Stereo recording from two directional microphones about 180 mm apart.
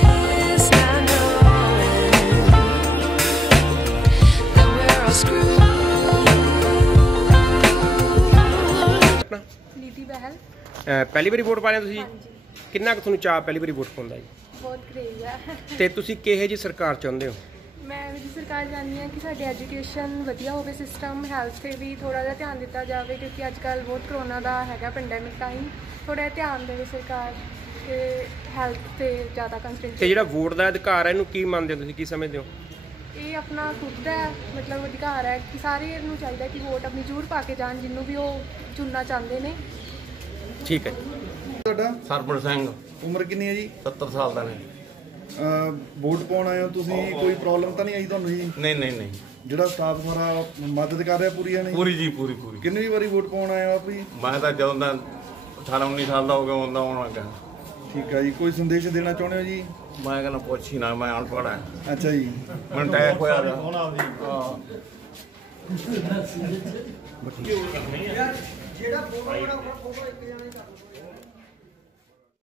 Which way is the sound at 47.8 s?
65° right (ahead or behind).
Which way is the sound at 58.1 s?
65° right (ahead or behind).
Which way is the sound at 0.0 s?
Centre (ahead or behind).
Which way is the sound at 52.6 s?
70° right (ahead or behind).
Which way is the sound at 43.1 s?
65° right (ahead or behind).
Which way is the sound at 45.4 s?
65° right (ahead or behind).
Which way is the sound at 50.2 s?
65° right (ahead or behind).